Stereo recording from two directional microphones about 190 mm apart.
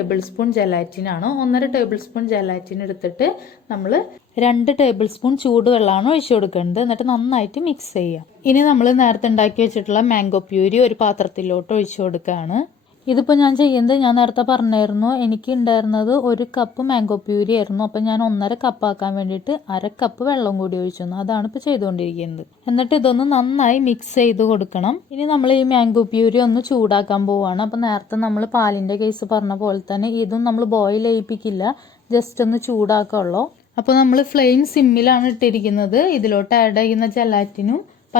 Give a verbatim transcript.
Table spoon ജെലാറ്റിനാണ്. ഒന്നര table spoon gelatin എടുത്തിട്ട് നമ്മൾ രണ്ട് ടേബിൾ സ്പൂൺ ചൂടുവെള്ളമാണ് ഒഴിച്ചു കൊടുക്കേണ്ടത്. എന്നിട്ട് നന്നായിട്ട് മിക്സ് ചെയ്യാം. ഇനി നമ്മൾ നേരത്തെ ഉണ്ടാക്കി വെച്ചിട്ടുള്ള മാംഗോ പ്യൂരി ഒരു പാത്രത്തിലോട്ട് ഒഴിച്ചു കൊടുക്കുകയാണ്. ഇതിപ്പോൾ ഞാൻ ചെയ്യുന്നത്, ഞാൻ നേരത്തെ പറഞ്ഞായിരുന്നു, എനിക്ക് ഉണ്ടായിരുന്നത് ഒരു കപ്പ് മാംഗോ പ്യൂരി ആയിരുന്നു. അപ്പം ഞാൻ ഒന്നര കപ്പാക്കാൻ വേണ്ടിയിട്ട് അര കപ്പ് വെള്ളം കൂടി ഒഴിച്ചു. അതാണ് ഇപ്പോൾ ചെയ്തുകൊണ്ടിരിക്കുന്നത്. എന്നിട്ട് ഇതൊന്ന് നന്നായി മിക്സ് ചെയ്ത് കൊടുക്കണം. ഇനി നമ്മൾ ഈ മാംഗോ പ്യൂരി ഒന്ന് ചൂടാക്കാൻ പോവുകയാണ്. അപ്പം നേരത്തെ നമ്മൾ പാലിൻ്റെ കേസ് പറഞ്ഞ പോലെ തന്നെ ഇതും നമ്മൾ ബോയിൽ ചെയ്യിപ്പിക്കില്ല, ജസ്റ്റ് ഒന്ന് ചൂടാക്കുള്ളൂ. അപ്പോൾ നമ്മൾ ഫ്ലെയിം സിമ്മിലാണ് ഇട്ടിരിക്കുന്നത്. ഇതിലോട്ട് ആഡ് ചെയ്യുന്ന ജെലാറ്റിനും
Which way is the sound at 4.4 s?
35° left (ahead or behind).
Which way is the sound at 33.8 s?
55° left (ahead or behind).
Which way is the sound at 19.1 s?
20° left (ahead or behind).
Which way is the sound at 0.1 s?
50° left (ahead or behind).